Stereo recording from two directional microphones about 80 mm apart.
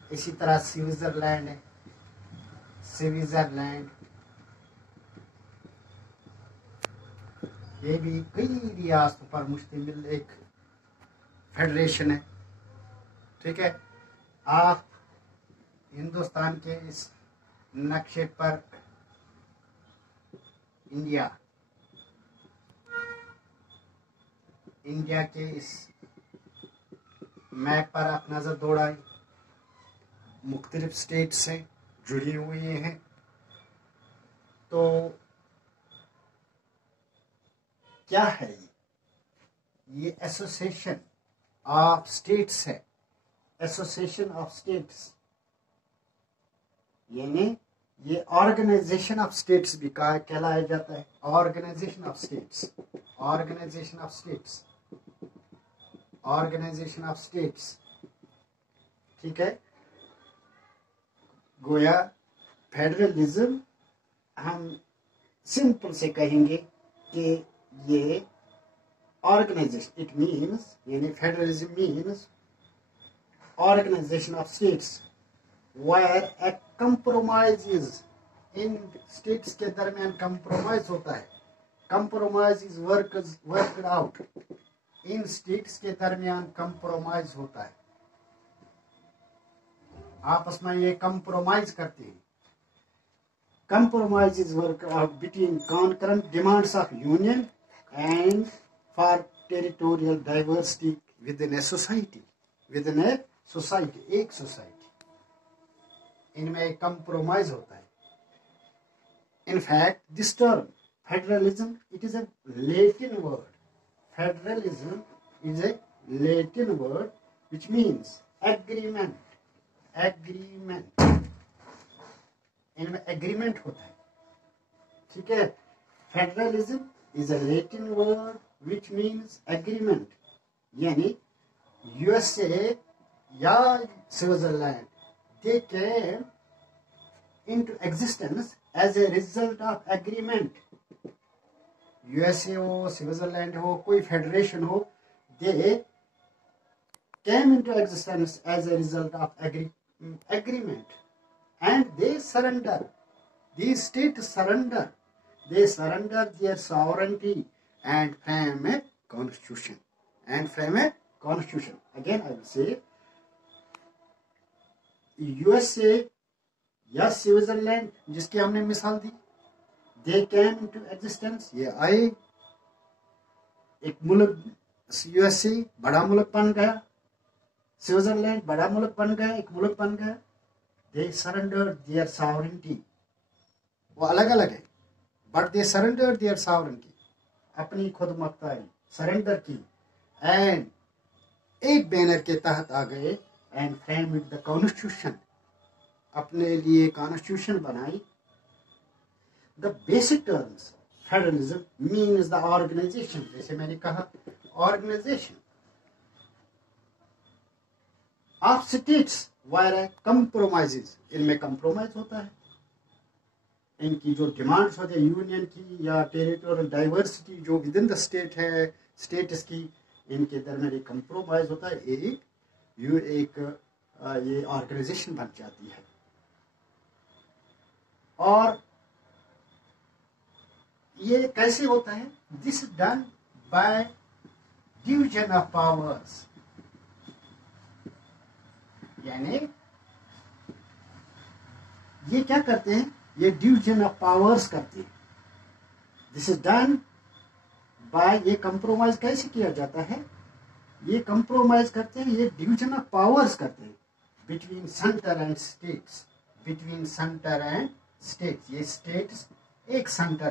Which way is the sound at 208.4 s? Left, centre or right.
Left.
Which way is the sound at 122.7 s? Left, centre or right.
Left.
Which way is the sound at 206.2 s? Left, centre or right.
Left.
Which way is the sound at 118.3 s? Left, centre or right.
Left.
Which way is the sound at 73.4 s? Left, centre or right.
Left.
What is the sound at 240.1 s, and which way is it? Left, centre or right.
Vehicle, left.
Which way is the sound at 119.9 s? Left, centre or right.
Left.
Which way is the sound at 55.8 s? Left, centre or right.
Left.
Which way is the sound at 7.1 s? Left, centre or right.
Left.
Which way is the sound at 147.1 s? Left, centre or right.
Left.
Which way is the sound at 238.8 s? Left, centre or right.
Left.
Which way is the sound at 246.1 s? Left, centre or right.
Left.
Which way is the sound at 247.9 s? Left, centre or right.
Left.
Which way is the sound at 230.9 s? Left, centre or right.
Left.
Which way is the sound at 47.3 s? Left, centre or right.
Left.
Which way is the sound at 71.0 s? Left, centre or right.
Left.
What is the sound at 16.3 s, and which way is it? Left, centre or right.
Speech, left.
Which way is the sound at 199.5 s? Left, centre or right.
Left.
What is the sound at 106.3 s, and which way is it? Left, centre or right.
Speech, left.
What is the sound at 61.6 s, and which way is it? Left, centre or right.
Speech, left.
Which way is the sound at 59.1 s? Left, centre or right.
Left.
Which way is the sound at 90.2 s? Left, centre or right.
Left.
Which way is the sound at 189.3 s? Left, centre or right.
Left.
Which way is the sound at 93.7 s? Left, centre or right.
Left.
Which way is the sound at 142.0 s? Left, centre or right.
Left.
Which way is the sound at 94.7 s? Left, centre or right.
Left.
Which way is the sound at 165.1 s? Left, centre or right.
Left.